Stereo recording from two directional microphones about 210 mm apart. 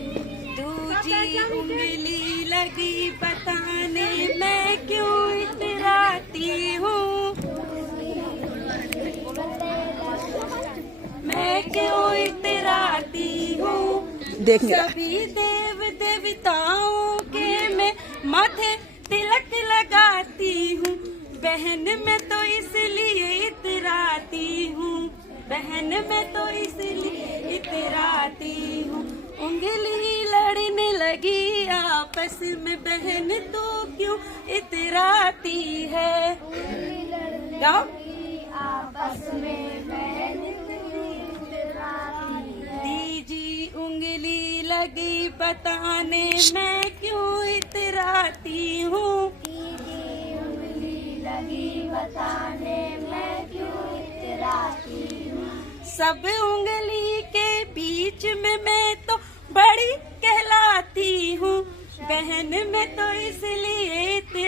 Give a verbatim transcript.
दूजी उंगली लगी बताने मैं क्यों इतराती हूँ, मैं क्यों इतराती हूँ। सभी देव देवताओं के मैं माथे तिलक लगाती हूँ, बहन मैं तो इसलिए इतराती हूँ, बहन मैं तो इसलिए इतराती हूँ। उंगली लड़ने लगी आपस में बहन तो क्यों इतराती है। गाओ आपस में बहन दीजी उंगली लगी बताने मैं क्यों इतराती हूँ, दीजी उंगली लगी बताने मैं क्यों इतराती हूँ। सब उंगली के बीच में मैं तो बड़ी कहलाती हूँ, बहन मैं तो इसलिए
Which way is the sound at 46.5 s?
10° left (ahead or behind).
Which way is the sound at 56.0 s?
10° left (ahead or behind).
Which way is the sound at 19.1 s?
10° left (ahead or behind).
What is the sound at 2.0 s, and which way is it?
Music, 10° left (ahead or behind).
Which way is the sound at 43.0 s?
15° left (ahead or behind).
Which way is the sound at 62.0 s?
10° left (ahead or behind).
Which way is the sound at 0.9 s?
60° right (ahead or behind).